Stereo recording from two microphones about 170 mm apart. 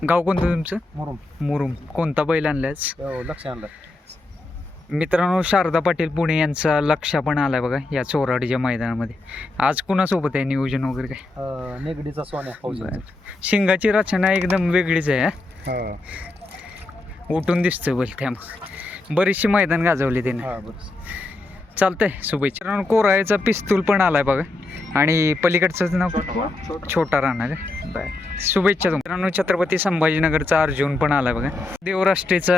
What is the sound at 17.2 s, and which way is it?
Speech, 5° right (ahead or behind).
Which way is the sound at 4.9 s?
10° right (ahead or behind).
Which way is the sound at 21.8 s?
10° right (ahead or behind).